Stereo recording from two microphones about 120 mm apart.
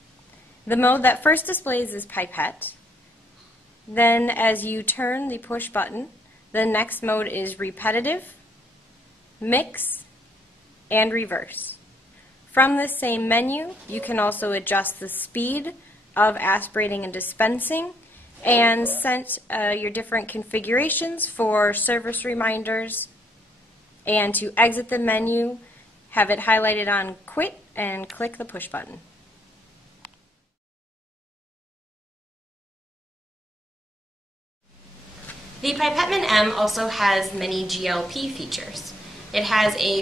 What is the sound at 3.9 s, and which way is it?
A woman's voice, 15° left (ahead or behind).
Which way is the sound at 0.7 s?
15° left (ahead or behind).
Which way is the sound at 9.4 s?
15° left (ahead or behind).